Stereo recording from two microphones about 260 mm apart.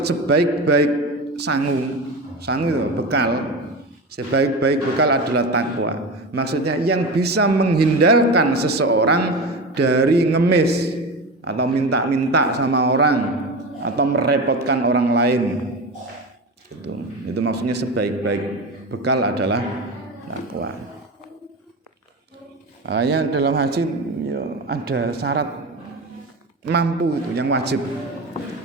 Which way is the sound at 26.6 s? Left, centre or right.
Right.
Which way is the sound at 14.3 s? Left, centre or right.
Right.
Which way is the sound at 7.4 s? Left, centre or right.
Right.